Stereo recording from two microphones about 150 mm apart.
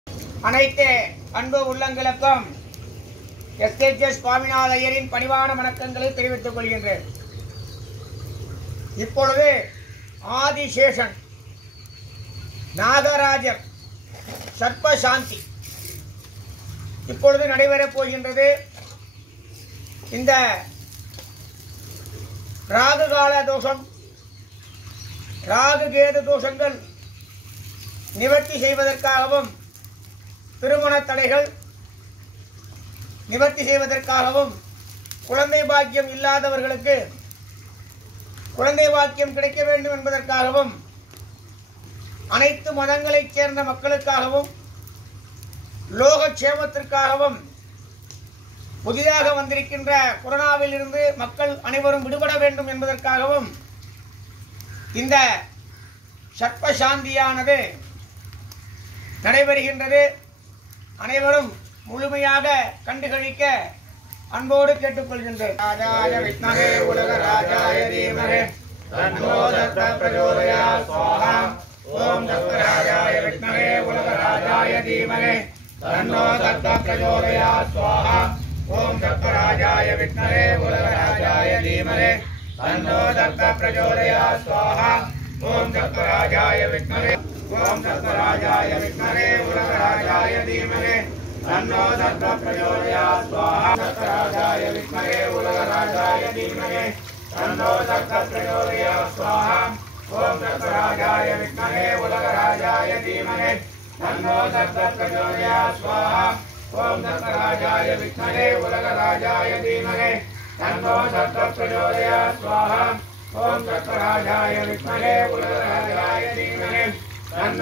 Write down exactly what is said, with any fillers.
அனைத்து அன்பு உள்ளங்களுக்கும் எஸ்கேஜே சுவாமிநாத ஐயரின் பணிவான வணக்கங்களை தெரிவித்துக் கொள்கின்றேன். இப்பொழுது ஆதிசேஷன் நாகராஜர் சர்ப்பசாந்தி இப்பொழுது நடைபெறப் போகின்றது. இந்த ராகுகால தோஷம், ராகு கேது தோஷங்கள் நிவர்த்தி செய்வதற்காகவும், திருமண தடைகள் நிவர்த்தி செய்வதற்காகவும், குழந்தை பாக்கியம் இல்லாதவர்களுக்கு குழந்தை பாக்கியம் கிடைக்க வேண்டும் என்பதற்காகவும், அனைத்து மதங்களைச் சேர்ந்த மக்களுக்காகவும், லோகக்ஷேமத்திற்காகவும் புதிதாக வந்திருக்கின்ற கொரோனாவில் இருந்து மக்கள் அனைவரும் விடுபட வேண்டும் என்பதற்காகவும் இந்த சர்ப்பசாந்தியானது நடைபெறுகின்றது. அனைவரும் முழுமையாக கண்டுகளிக்க அன்போடு கேட்டுக்கொள்கின்றேன். ராஜாய வித்மஹே உலக ராஜாய தீமஹே தன்னோ தத்த பிரச்சோதயாத் ஸ்வாஹா. ஓம் தத்ராஜாய வித்மஹே உலக ராஜாய தீமஹே தன்னோ தத்த பிரச்சோதயாத் ஸ்வாஹா. ஓம் தத்ராஜாய வித்மஹே உலக ராஜாய தீமஹே தன்னோ தத்த பிரச்சோதயாத் ஸ்வாஹா. ஓம் தத்ராஜாய வித்மஹே ஓம் தத்ராஜாய வித்மஹே உலக ராஜாய தீமஹே தன்னோ தத்த பிரச்சோதயாத் ஸ்வாஹா. தத்ராஜாய வித்மஹே உலக ராஜாய தீமஹே தன்னோ தத்த பிரச்சோதயாத் ஸ்வாஹா. ஓம் தத்ராஜாய வித்மஹே உலக ராஜாய தீமஹே தன்னோ தத்த பிரச்சோதயாத் ஸ்வாஹா. ஓம் தத்ராஜாய வித்மஹே உலக ராஜாய தீமஹே தன்னோ தத்த பிரச்சோதயாத் ஸ்வாஹா. ஓம் தத்ராஜாய வித்மஹே உலக ராஜாய தீமஹே தன்னோ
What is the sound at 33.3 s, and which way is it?
A man's voice, 20° left (ahead or behind).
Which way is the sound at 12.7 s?
20° left (ahead or behind).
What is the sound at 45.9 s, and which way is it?
Speech, 20° left (ahead or behind).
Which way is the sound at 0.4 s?
20° left (ahead or behind).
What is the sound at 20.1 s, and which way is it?
Speech, 15° left (ahead or behind).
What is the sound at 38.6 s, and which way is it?
Speech, 20° left (ahead or behind).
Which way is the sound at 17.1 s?
15° left (ahead or behind).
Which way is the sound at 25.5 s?
15° left (ahead or behind).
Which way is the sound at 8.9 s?
20° left (ahead or behind).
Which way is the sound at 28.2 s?
15° left (ahead or behind).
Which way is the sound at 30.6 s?
20° left (ahead or behind).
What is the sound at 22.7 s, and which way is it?
Speech, 15° left (ahead or behind).